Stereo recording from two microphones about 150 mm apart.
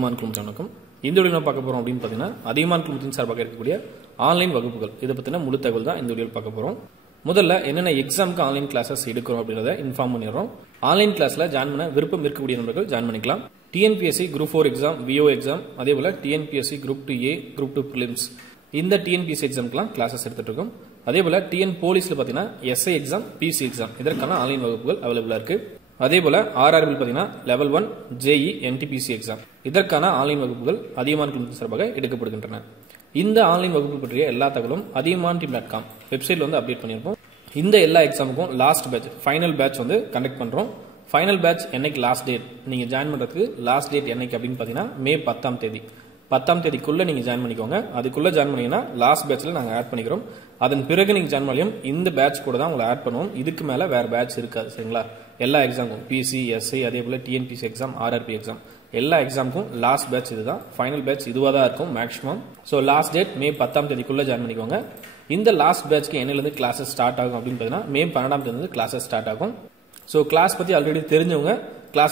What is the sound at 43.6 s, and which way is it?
A man's voice, 35° right (ahead or behind).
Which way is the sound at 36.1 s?
45° right (ahead or behind).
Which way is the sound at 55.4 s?
40° right (ahead or behind).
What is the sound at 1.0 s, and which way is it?
A man's voice, 35° right (ahead or behind).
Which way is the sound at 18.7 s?
40° right (ahead or behind).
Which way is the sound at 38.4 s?
40° right (ahead or behind).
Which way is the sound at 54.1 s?
25° right (ahead or behind).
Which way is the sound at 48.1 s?
40° right (ahead or behind).